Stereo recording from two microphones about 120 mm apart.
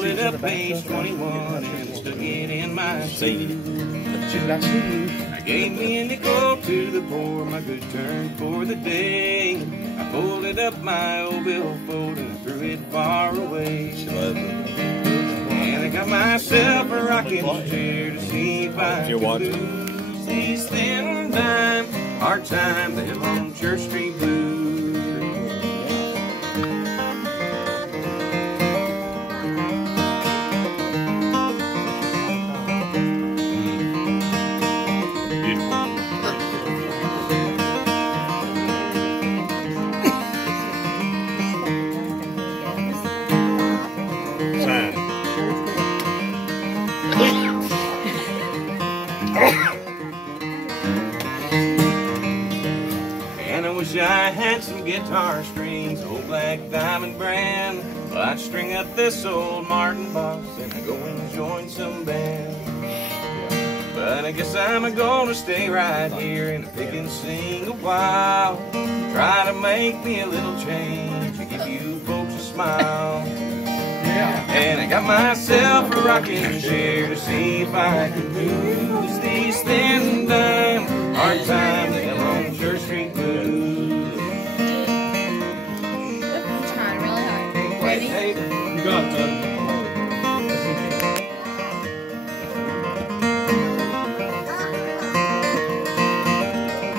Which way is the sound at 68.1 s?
5° right (ahead or behind).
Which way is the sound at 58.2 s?
20° right (ahead or behind).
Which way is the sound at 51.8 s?
Centre (ahead or behind).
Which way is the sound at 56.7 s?
5° right (ahead or behind).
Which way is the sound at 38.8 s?
5° right (ahead or behind).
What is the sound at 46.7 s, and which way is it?
Music, centre (ahead or behind).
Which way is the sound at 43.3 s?
5° right (ahead or behind).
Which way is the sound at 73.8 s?
Centre (ahead or behind).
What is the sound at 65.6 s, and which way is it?
Music, 15° right (ahead or behind).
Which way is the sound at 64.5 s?
Centre (ahead or behind).